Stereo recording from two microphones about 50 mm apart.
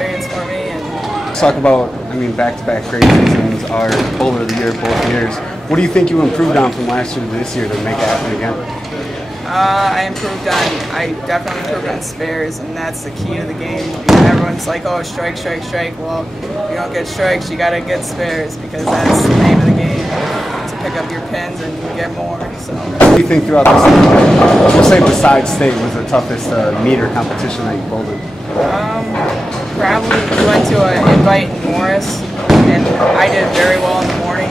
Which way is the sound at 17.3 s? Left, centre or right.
Centre.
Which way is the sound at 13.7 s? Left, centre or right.
Centre.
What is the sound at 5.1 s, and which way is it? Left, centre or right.
A man's voice, centre.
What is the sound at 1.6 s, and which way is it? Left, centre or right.
Speech, left.